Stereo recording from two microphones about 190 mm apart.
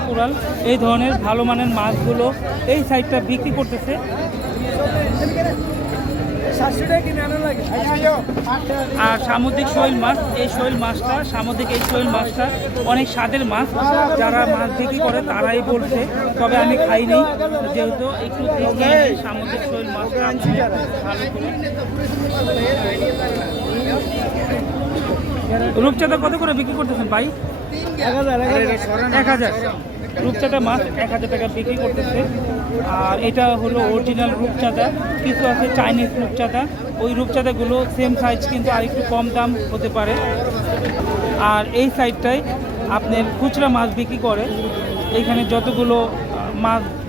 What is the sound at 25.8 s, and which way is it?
Speech, 10° right (ahead or behind).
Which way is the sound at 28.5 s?
75° right (ahead or behind).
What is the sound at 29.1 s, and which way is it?
Speech, 15° right (ahead or behind).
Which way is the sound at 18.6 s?
45° right (ahead or behind).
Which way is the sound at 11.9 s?
Centre (ahead or behind).